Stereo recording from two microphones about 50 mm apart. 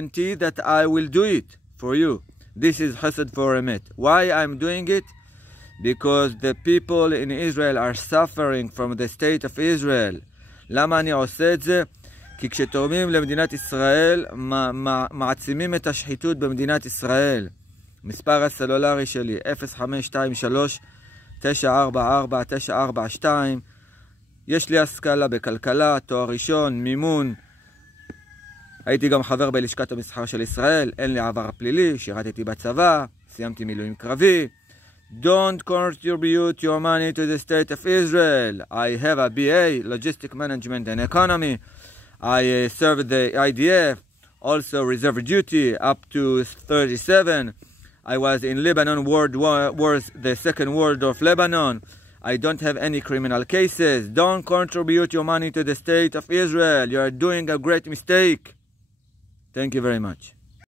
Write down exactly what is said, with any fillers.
guarantee that I will do it for you. This is Husd for Emet. Why I'm doing it? Because the people in Israel are suffering from the state of Israel. למה אני עושה את זה? כי כשתורמים למדינת ישראל, מעצימים את השחיתות במדינת ישראל. מספר הסלולרי שלי אפס חמש שתיים שלוש תשע ארבע ארבע תשע ארבע שתיים. יש לי השכלה בכלכלה, תואר ראשון, מימון. הייתי גם חבר בלשכת המסחר של ישראל, אין לי עבר פלילי, שירתתי בצבא, סיימתי מילואים קרבי. Don't contribute your money to the state of Israel. I have a B A, Logistic Management and Economy. I uh, served the I D F, also reserve duty up to thirty-seven. I was in Lebanon World War, Wars, the Second World of Lebanon. I don't have any criminal cases. Don't contribute your money to the state of Israel. You are doing a great mistake. Thank you very much.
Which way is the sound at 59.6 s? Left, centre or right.
Left.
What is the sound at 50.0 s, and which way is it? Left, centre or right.
Speech, left.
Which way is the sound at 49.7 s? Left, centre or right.
Left.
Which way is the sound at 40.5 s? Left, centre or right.
Left.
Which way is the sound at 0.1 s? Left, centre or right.
Left.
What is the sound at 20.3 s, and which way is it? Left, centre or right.
Speech, left.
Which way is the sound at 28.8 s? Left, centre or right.
Left.